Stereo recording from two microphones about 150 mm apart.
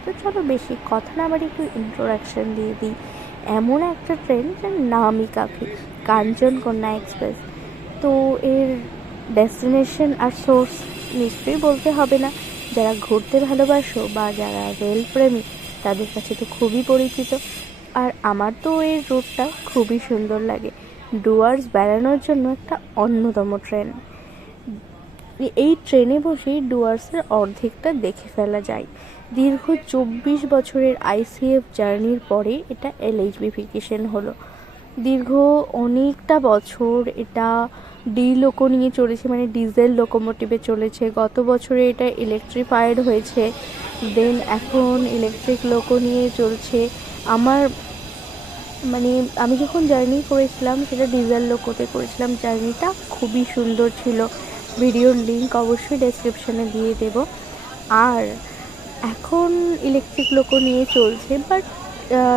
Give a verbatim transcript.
তো চলো বেশি কথা না বাড়ি একটু ইন্ট্রোডাকশান দিয়ে দিই। এমন একটা ট্রেন যার নামই কাফি, কাঞ্চনকন্যা এক্সপ্রেস। তো এর ডেস্টিনেশন আর সোর্স নিশ্চয়ই বলতে হবে না, যারা ঘুরতে ভালোবাসো বা যারা রেলপ্রেমী তাদের কাছে তো খুবই পরিচিত। আর আমার তো এর রুটটা খুবই সুন্দর লাগে, ডুয়ার্স বেড়ানোর জন্য একটা অন্যতম ট্রেন। এই ট্রেনে বসেই ডুয়ার্সের অর্ধেকটা দেখে ফেলা যায়। দীর্ঘ চব্বিশ বছরের আইসিএফ জার্নির পরে এটা এলএইচবিফিকেশন হলো। দীর্ঘ অনেকটা বছর এটা ডি লোকো নিয়ে চলেছে, মানে ডিজেল লোকোমোটিভে চলেছে। গত বছরে এটা ইলেকট্রিফাইড হয়েছে, দেন এখন ইলেকট্রিক লোকো নিয়ে চলছে। আমার মানে আমি যখন জার্নি করেছিলাম সেটা ডিজেল লোকোতে করেছিলাম, জার্নিটা খুবই সুন্দর ছিল। ভিডিওর লিঙ্ক অবশ্যই ডেসক্রিপশানে দিয়ে দেব। আর এখন ইলেকট্রিক লোকো নিয়ে চলছে, বাট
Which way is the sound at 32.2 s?
5° left (ahead or behind).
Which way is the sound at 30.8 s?
10° left (ahead or behind).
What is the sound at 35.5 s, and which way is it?
Speech, 5° left (ahead or behind).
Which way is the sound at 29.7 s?
25° left (ahead or behind).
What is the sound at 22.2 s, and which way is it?
Speech, 15° left (ahead or behind).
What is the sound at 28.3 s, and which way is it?
Speech, 5° left (ahead or behind).